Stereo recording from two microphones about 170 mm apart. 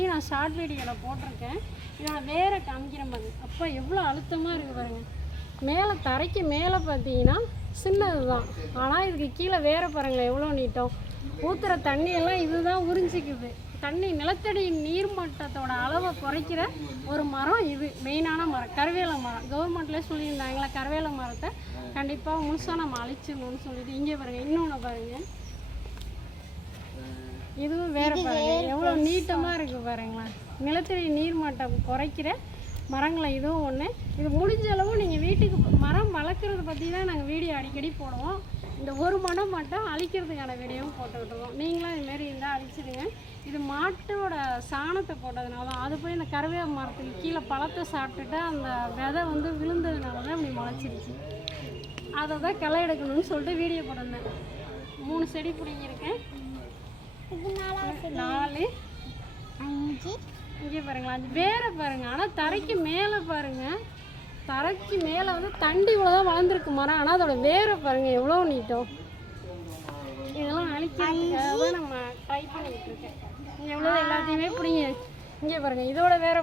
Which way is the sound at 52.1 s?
5° left (ahead or behind).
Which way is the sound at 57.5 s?
30° left (ahead or behind).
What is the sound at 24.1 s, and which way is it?
A woman's voice, centre (ahead or behind).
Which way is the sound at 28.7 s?
15° left (ahead or behind).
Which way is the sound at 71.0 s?
40° left (ahead or behind).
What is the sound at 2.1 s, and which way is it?
Speech, centre (ahead or behind).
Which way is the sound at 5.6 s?
20° left (ahead or behind).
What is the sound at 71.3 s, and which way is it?
A woman's voice, 20° left (ahead or behind).